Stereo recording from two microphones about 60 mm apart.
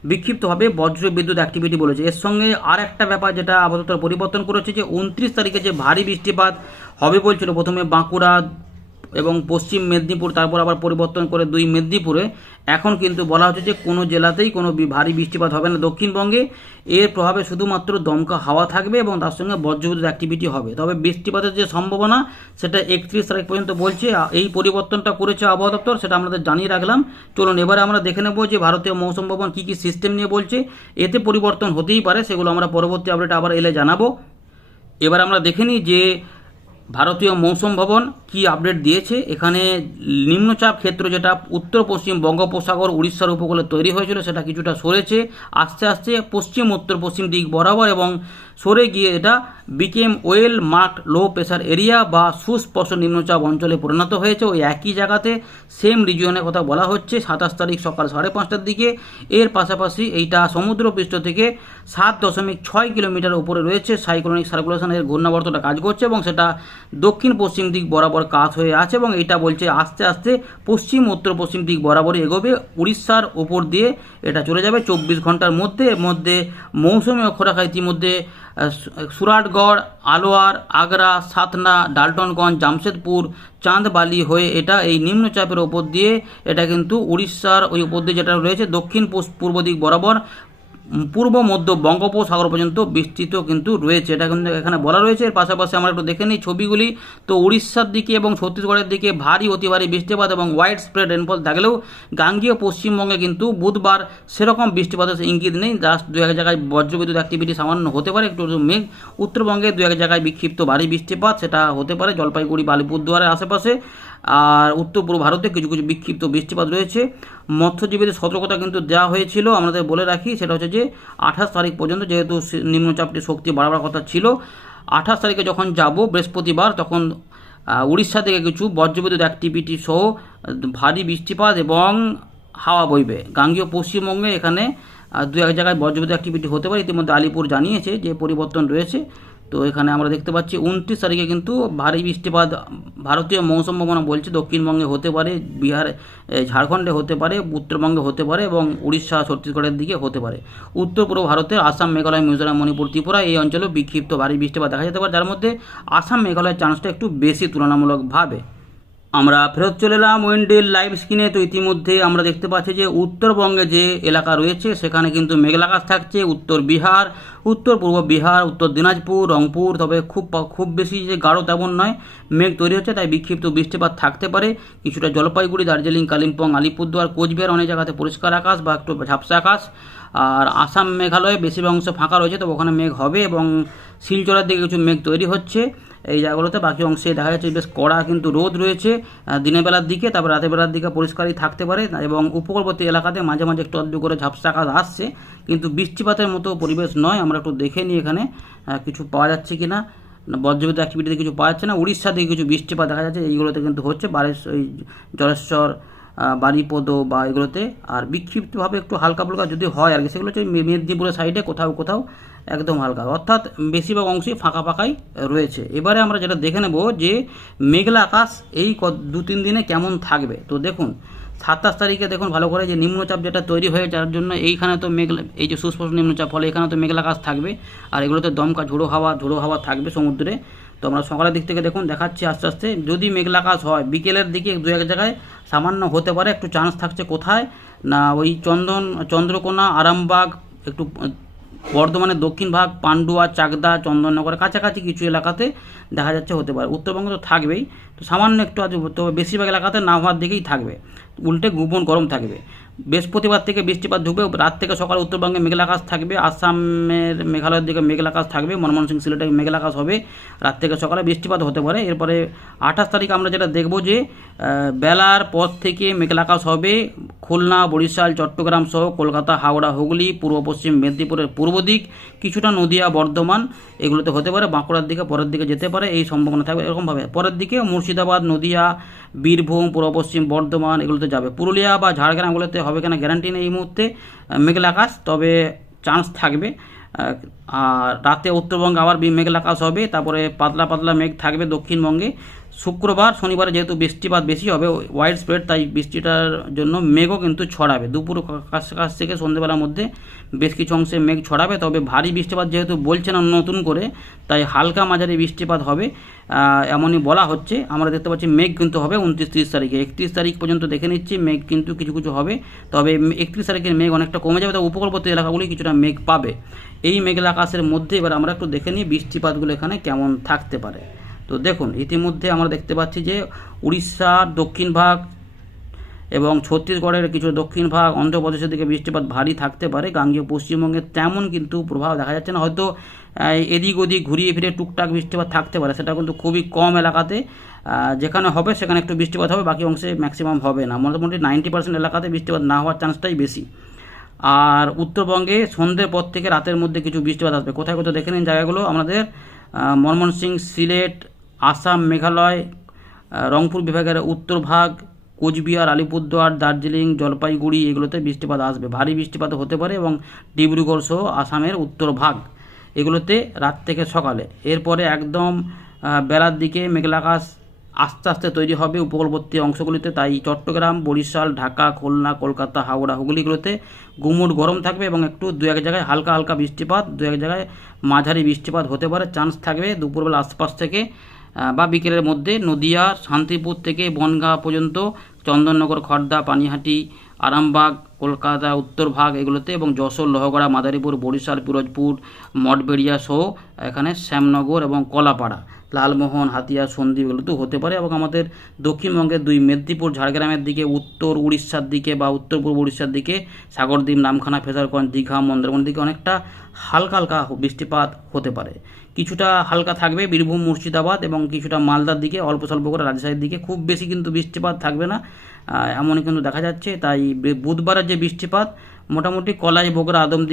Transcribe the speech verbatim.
বিক্ষিপ্ত হবে বজ্র বিদ্যুৎ অ্যাক্টিভিটি বলেছে। এর সঙ্গে আর একটা ব্যাপার যেটা আপাতত পরিবর্তন করেছে যে উনত্রিশ তারিখে যে ভারী বৃষ্টিপাত হবে বলছিল, প্রথমে বাঁকুড়া এবং পশ্চিম মেদিনীপুর, তারপর আবার পরিবর্তন করে দুই মেদিনীপুরে, এখন কিন্তু বলা হচ্ছে যে কোনো জেলাতেই কোনো ভারী বৃষ্টিপাত হবে না দক্ষিণবঙ্গে। এর প্রভাবে শুধুমাত্র দমকা হাওয়া থাকবে এবং তার সঙ্গে বজ্রবিদ্যুৎ অ্যাক্টিভিটি হবে। তবে বৃষ্টিপাতের যে সম্ভাবনা সেটা একত্রিশ তারিখ পর্যন্ত বলছে। এই পরিবর্তনটা করেছে আবহাওয়া দপ্তর, সেটা আমাদের জানিয়ে রাখলাম। চলুন এবারে আমরা দেখে নেব যে ভারতীয় মৌসুম ভবন কী কী সিস্টেম নিয়ে বলছে। এতে পরিবর্তন হতেই পারে, সেগুলো আমরা পরবর্তী আপডেট আবার এলে জানাবো। এবার আমরা দেখে নিই যে ভারতীয় মৌসুম ভবন কি আপডেট দিয়েছে। এখানে নিম্নচাপ ক্ষেত্র যেটা উত্তর পশ্চিম বঙ্গোপসাগর উড়িষ্যার উপকূলে তৈরি হয়েছিল সেটা কিছুটা সরেছে আস্তে আস্তে পশ্চিম উত্তর পশ্চিম দিক বরাবর, এবং সরে গিয়ে এটা became well marked low pressure area বা সুস্পষ্ট নিম্নচাপ অঞ্চলে পরিণত হয়েছে। ওই একই জায়গাতে সেম রিজিয়নের কথা বলা হচ্ছে সাতাশ তারিখ সকাল সাড়ে পাঁচটার দিকে। এর পাশাপাশি এইটা সমুদ্রপৃষ্ঠ থেকে সাত দশমিক ছয় কিলোমিটার উপরে রয়েছে। সাইক্লোনিক সার্কুলেশনের ঘূর্ণাবর্তটা কাজ করছে এবং সেটা দক্ষিণ পশ্চিম দিক বরাবর কাত হয়ে আছে, এবং এটা বলছে আস্তে আস্তে পশ্চিম উত্তর পশ্চিম দিক বরাবরই এগোবে। উড়িষ্যার উপর দিয়ে এটা চলে যাবে চব্বিশ ঘন্টার মধ্যে। এর মধ্যে মৌসুমী অক্ষরেখা ইতিমধ্যে সুরাটগড়, আলোয়ার, আগ্রা, সাতনা, ডালটনগঞ্জ, জামশেদপুর, চাঁদবালি হয়ে এটা এই নিম্নচাপের ওপর দিয়ে এটা কিন্তু উড়িষ্যার ওই উপর দিয়ে যেটা রয়েছে দক্ষিণ পূর্ব দিক বরাবর পূর্ব মধ্য বঙ্গোপসাগর পর্যন্ত বিস্তৃত কিন্তু রয়েছে, এটা কিন্তু এখানে বলা রয়েছে। এর পাশাপাশি আমরা একটু দেখে নিই ছবিগুলি। তো উড়িষ্যার দিকে এবং ছত্তিশগড়ের দিকে ভারী অতি ভারী বৃষ্টিপাত এবং ওয়াইড স্প্রেড রেনফল থাকলেও গাঙ্গীয় পশ্চিমবঙ্গে কিন্তু বুধবার সেরকম বৃষ্টিপাতের ইঙ্গিত নেই। জাস্ট দু এক জায়গায় বজ্রবিদ্যুৎ অ্যাক্টিভিটি সামান্য হতে পারে, একটু মেঘ। উত্তরবঙ্গে দু এক জায়গায় বিক্ষিপ্ত ভারী বৃষ্টিপাত সেটা হতে পারে জলপাইগুড়ি আলিপুরদুয়ারের আশেপাশে, আর উত্তর পূর্ব ভারতে কিছু কিছু বিক্ষিপ্ত বৃষ্টিপাত রয়েছে। মৎস্যজীবীদের সতর্কতা কিন্তু দেওয়া হয়েছিল, আমাদের বলে রাখি, সেটা হচ্ছে যে আঠাশ তারিখ পর্যন্ত, যেহেতু নিম্নচাপটি শক্তি বাড়াবার কথা ছিল, আঠাশ তারিখে যখন যাব বৃহস্পতিবার তখন উড়িষ্যা থেকে কিছু বজ্রবিদ্যুৎ অ্যাক্টিভিটি সহ ভারী বৃষ্টিপাত এবং হাওয়া বইবে। গাঙ্গীয় পশ্চিমবঙ্গে এখানে দু এক জায়গায় বজ্রবিদ্যুৎ অ্যাক্টিভিটি হতে পারে। ইতিমধ্যে আলিপুর জানিয়েছে যে পরিবর্তন রয়েছে। তো এখানে আমরা দেখতে পাচ্ছি উনত্রিশ তারিখে কিন্তু ভারী বৃষ্টিপাত ভারতীয় মৌসুম ভবন বলছে দক্ষিণবঙ্গে হতে পারে, বিহার ঝাড়খণ্ডে হতে পারে, উত্তরবঙ্গে হতে পারে এবং উড়িষ্যা ছত্তিশগড়ের দিকে হতে পারে। উত্তর পূর্ব ভারতের আসাম, মেঘালয়, মিজোরাম, মণিপুর, ত্রিপুরা এই অঞ্চলেও বিক্ষিপ্ত ভারী বৃষ্টিপাত দেখা যেতে পারে, যার মধ্যে আসাম মেঘালয়ের চান্সটা একটু বেশি তুলনামূলকভাবে। আমরা ফেরত চলে এলাম উইন্ডের লাইভ স্ক্রিনে। তো ইতিমধ্যে আমরা দেখতে পাচ্ছি যে উত্তরবঙ্গে যে এলাকা রয়েছে সেখানে কিন্তু মেঘলা আকাশ থাকছে। উত্তর বিহার, উত্তর পূর্ব বিহার, উত্তর দিনাজপুর, রংপুর, তবে খুব খুব বেশি যে গাঢ় তেমন নয়, মেঘ তৈরি হচ্ছে, তাই বিক্ষিপ্ত বৃষ্টিপাত থাকতে পারে। কিছুটা জলপাইগুড়ি, দার্জিলিং, কালিম্পং, আলিপুরদুয়ার, কোচবিহার অনেক জায়গাতে পরিষ্কার আকাশ বা একটু ঝাপসা আকাশ। আর আসাম মেঘালয়ে বেশিরভাগ অংশ ফাঁকা রয়েছে, তবে ওখানে মেঘ হবে এবং শিলচরের দিকে কিছু মেঘ তৈরি হচ্ছে এই জায়গাগুলোতে। বাকি অংশে দেখা যাচ্ছে বেশ কড়া কিন্তু রোদ রয়েছে দিনের বেলার দিকে, তারপর রাতের বেলার দিকে পরিষ্কারই থাকতে পারে এবং উপকূলবর্তী এলাকাতে মাঝে মাঝে একটু আধটু করে ঝাপসা আকাশ আসছে, কিন্তু বৃষ্টিপাতের মতো পরিবেশ নয়। আমরা একটু দেখে নিই এখানে কিছু পাওয়া যাচ্ছে কি না। বজ্রবিদ্যুৎ অ্যাক্টিভিটিতে কিছু পাওয়া যাচ্ছে না। উড়িষ্যা থেকে কিছু বৃষ্টিপাত দেখা যাচ্ছে, এইগুলোতে কিন্তু হচ্ছে বারেশ, ওই জলেশ্বর, বারিপদ বা এগুলোতে। আর বিক্ষিপ্তভাবে একটু হালকা ফুলকা যদি হয় আর কি, সেগুলো হচ্ছে মেদিনীপুরের সাইডে কোথাও কোথাও একদম হালকা, অর্থাৎ বেশিরভাগ অংশই ফাঁকা ফাঁকাই রয়েছে। এবারে আমরা যেটা দেখে নেব যে মেঘলা আকাশ এই দু তিন দিনে কেমন থাকবে। তো দেখুন সাতাশ তারিখে দেখুন ভালো করে যে নিম্নচাপ যেটা তৈরি হয়ে যার জন্য এইখানে তো মেঘলা, এই যে সুস্পষ্ট নিম্নচাপ, ফলে এখানে তো মেঘলা আকাশ থাকবে, আর এগুলোতে দমকা ঝোড়ো হাওয়া ঝোড়ো হাওয়া থাকবে সমুদ্রে। তো আমরা সকালের দিক থেকে দেখুন দেখাচ্ছি আস্তে আস্তে, যদি মেঘলা আকাশ হয় বিকেলের দিকে দু এক জায়গায় সামান্য হতে পারে, একটু চান্স থাকছে কোথায় না ওই চন্দন চন্দ্রকোনা আরামবাগ, একটু বর্ধমানের দক্ষিণ ভাগ, পান্ডুয়া, চাকদা, চন্দননগরের কাছাকাছি কিছু এলাকাতে দেখা যাচ্ছে হতে পারে। উত্তরবঙ্গে তো থাকবেই, তো সামান্য একটু আজ, তবে বেশিরভাগ এলাকাতে না হওয়ার দিকেই থাকবে, উল্টে গুবন গরম থাকবে। বৃহস্পতিবার থেকে বৃষ্টিপাত ঢুকবে, রাত থেকে সকাল উত্তরবঙ্গে মেঘলা আকাশ থাকবে, আসামের মেঘালয়ের দিকে মেঘলা আকাশ থাকবে, ময়মনসিংহ সিলেটে মেঘলা আকাশ হবে, রাত থেকে সকালে বৃষ্টিপাত হতে পারে। এরপরে আঠাশ তারিখ আমরা যেটা দেখব যে বেলার পর থেকে মেঘলা আকাশ হবে, খুলনা, বরিশাল, চট্টগ্রাম সহ কলকাতা, হাওড়া, হুগলি, পূর্ব পশ্চিম মেদিনীপুরের পূর্ব দিক, কিছুটা নদিয়া, বর্ধমান এগুলোতে হতে পারে, বাঁকুড়ার দিকে পরের দিকে যেতে পারে, এই সম্ভাবনা থাকবে। এরকমভাবে পরের দিকে মুর্শিদাবাদ, নদিয়া, বীরভূম, পূর্ব পশ্চিম বর্ধমান এগুলোতে যাবে। পুরুলিয়া বা ঝাড়গ্রামগুলোতে হবে কিনা গ্যারান্টি নেই এই মুহূর্তে মেঘলা আকাশ, তবে চান্স থাকবে। আর রাতে উত্তরবঙ্গে আবার মেঘলা আকাশ হবে, তারপরে পাতলা পাতলা মেঘ থাকবে দক্ষিণবঙ্গে। শুক্রবার শনিবারে যেহেতু বৃষ্টিপাত বেশি হবে ওয়াইড স্প্রেড, তাই বৃষ্টিটার জন্য মেঘও কিন্তু ছড়াবে, দুপুর কাছ কাছ থেকে সন্ধ্যেবেলার মধ্যে বেশ কিছু অংশে মেঘ ছড়াবে, তবে ভারী বৃষ্টিপাত যেহেতু বলছে না নতুন করে, তাই হালকা মাঝারি বৃষ্টিপাত হবে এমনই বলা হচ্ছে। আমরা দেখতে পাচ্ছি মেঘ কিন্তু হবে উনত্রিশ তিরিশ তারিখে, একত্রিশ তারিখ পর্যন্ত দেখে নিচ্ছি মেঘ কিন্তু কিছু কিছু হবে, তবে একত্রিশ তারিখের মেঘ অনেকটা কমে যাবে, তবে উপকূলবর্তী এলাকাগুলি কিছুটা মেঘ পাবে। এই মেঘলা আকাশের মধ্যে এবার আমরা একটু দেখে নিই বৃষ্টিপাতগুলো এখানে কেমন থাকতে পারে। তো দেখুন ইতিমধ্যে আমরা দেখতে পাচ্ছি যে উড়িষ্যার দক্ষিণ ভাগ এবং ছত্তিশগড়ের কিছু দক্ষিণ ভাগ, অন্ধ্রপ্রদেশের দিকে বৃষ্টিপাত ভারী থাকতে পারে। গাঙ্গেয় পশ্চিমবঙ্গে তেমন কিন্তু প্রভাব দেখা যাচ্ছে না, হয়তো এদিক ওদিক ঘুরিয়ে ফিরে টুকটাক বৃষ্টিপাত থাকতে পারে, সেটা কিন্তু খুবই কম এলাকাতে, যেখানে হবে সেখানে একটু বৃষ্টিপাত হবে, বাকি অংশে ম্যাক্সিমাম হবে না, মোটামুটি নাইনটি পার্সেন্ট এলাকাতে বৃষ্টিপাত না হওয়ার চান্সটাই বেশি। আর উত্তরবঙ্গে সন্ধ্যের পর থেকে রাতের মধ্যে কিছু বৃষ্টিপাত আসবে, কোথায় কোথায় দেখে নিন জায়গাগুলো আমাদের ময়মনসিংহ, সিলেট, আসাম, মেঘালয়, রংপুর বিভাগের উত্তর ভাগ, কোচবিহার, আলিপুরদুয়ার, দার্জিলিং, জলপাইগুড়ি এগুলোতে বৃষ্টিপাত আসবে, ভারী বৃষ্টিপাত হতে পারে, এবং ডিব্রুগড় সহ আসামের উত্তর ভাগ এগুলোতে রাত থেকে সকালে। এরপরে একদম বেলার দিকে মেঘলা আকাশ আস্তে আস্তে তৈরি হবে উপকূলবর্তী অংশগুলিতে, তাই চট্টগ্রাম, বরিশাল, ঢাকা, খুলনা, কলকাতা, হাওড়া, হুগলিগুলোতে গুমুট গরম থাকবে, এবং একটু দু এক জায়গায় হালকা হালকা বৃষ্টিপাত, দু এক জায়গায় মাঝারি বৃষ্টিপাত হতে পারে, চান্স থাকবে দুপুরবেলা আশপাশ থেকে বা বিকেলের মধ্যে। নদিয়া, শান্তিপুর থেকে বনগাঁ পর্যন্ত, চন্দননগর, খড়দা, পানিহাটি, আরামবাগ, কলকাতা উত্তর ভাগ এগুলোতে, এবং যশোর, লোহগড়া, মাদারীপুর, বরিশাল, পিরোজপুর, মঠবেড়িয়া সহ এখানে শ্যামনগর এবং কলাপাড়া, লালমোহন, হাতিয়া, সন্দ্বীপ এগুলোতেও হতে পারে। এবং আমাদের দক্ষিণবঙ্গের দুই মেদিনীপুর, ঝাড়গ্রামের দিকে, উত্তর উড়িষ্যার দিকে বা উত্তর পূর্ব উড়িষ্যার দিকে, সাগরদ্বীপ, নামখানা, ফেজারগঞ্জ, দীঘা, মন্দারমণির দিকে অনেকটা হালকা হালকা বৃষ্টিপাত হতে পারে, কিছুটা হালকা থাকবে বীরভূম, মুর্শিদাবাদ এবং কিছুটা মালদার দিকে, অল্প স্বল্প করে রাজশাহীর দিকে, খুব বেশি কিন্তু বৃষ্টিপাত থাকবে না এমনই কিন্তু দেখা যাচ্ছে। তাই বুধবারের যে বৃষ্টিপাত মোটামুটি কলাই, বগুড়া, আদমদীঘি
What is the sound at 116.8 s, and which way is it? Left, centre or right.
Speech, left.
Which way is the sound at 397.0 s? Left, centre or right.
Left.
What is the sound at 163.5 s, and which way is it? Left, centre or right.
A man's voice, left.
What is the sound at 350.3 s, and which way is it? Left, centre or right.
Speech, left.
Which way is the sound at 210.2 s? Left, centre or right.
Left.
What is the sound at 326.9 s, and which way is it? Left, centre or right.
Speech, left.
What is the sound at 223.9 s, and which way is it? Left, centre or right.
A man's voice, centre.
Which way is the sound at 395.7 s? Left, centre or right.
Left.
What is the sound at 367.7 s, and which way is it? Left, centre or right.
A man's voice, left.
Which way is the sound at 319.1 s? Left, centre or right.
Left.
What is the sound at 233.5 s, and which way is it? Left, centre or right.
Speech, left.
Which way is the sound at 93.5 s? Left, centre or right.
Left.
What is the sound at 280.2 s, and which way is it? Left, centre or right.
A man's voice, left.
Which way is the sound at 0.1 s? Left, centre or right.
Left.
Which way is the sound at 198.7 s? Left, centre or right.
Left.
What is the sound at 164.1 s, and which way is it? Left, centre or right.
A man's voice, left.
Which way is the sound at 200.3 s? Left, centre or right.
Left.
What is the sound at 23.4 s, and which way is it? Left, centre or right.
Speech, left.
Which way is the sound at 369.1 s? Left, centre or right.
Left.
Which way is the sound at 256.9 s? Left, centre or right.
Left.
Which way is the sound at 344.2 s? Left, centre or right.
Left.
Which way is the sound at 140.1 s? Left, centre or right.
Left.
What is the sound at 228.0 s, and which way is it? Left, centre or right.
Speech, centre.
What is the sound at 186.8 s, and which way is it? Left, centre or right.
Speech, left.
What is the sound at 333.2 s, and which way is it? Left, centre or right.
Speech, left.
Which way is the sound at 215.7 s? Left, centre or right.
Left.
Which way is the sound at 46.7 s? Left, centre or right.
Left.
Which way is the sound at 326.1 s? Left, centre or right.
Left.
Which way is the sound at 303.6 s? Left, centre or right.
Left.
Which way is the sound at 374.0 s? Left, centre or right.
Left.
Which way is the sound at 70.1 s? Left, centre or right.
Left.